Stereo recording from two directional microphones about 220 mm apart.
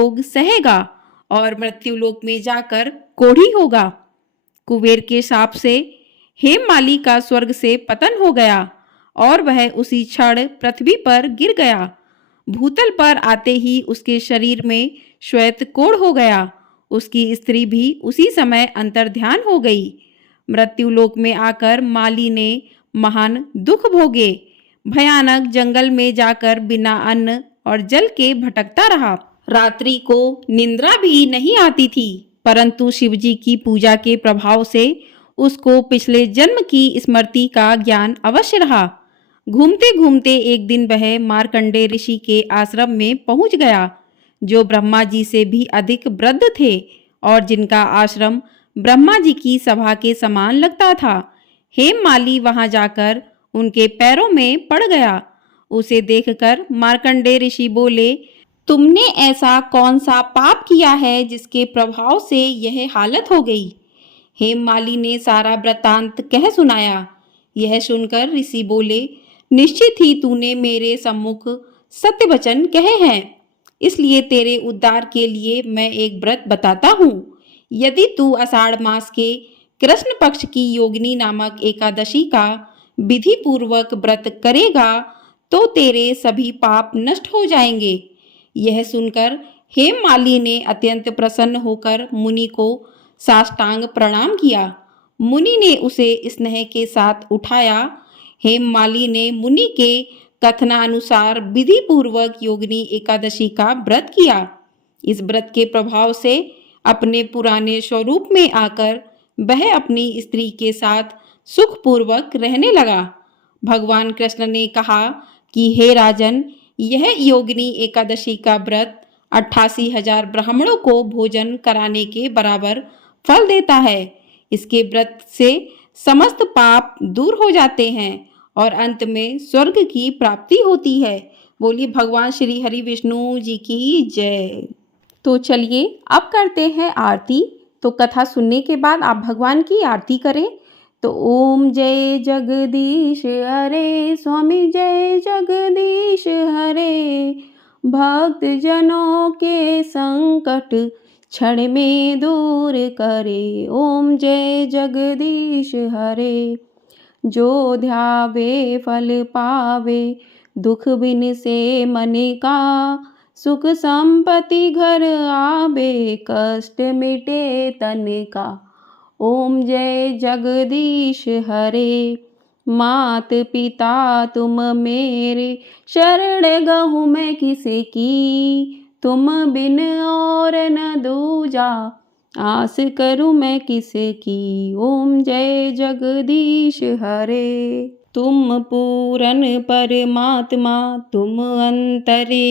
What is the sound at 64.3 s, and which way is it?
Speech, 40° left (ahead or behind).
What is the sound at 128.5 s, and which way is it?
A woman's voice, 40° left (ahead or behind).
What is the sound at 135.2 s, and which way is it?
Mantra, 20° left (ahead or behind).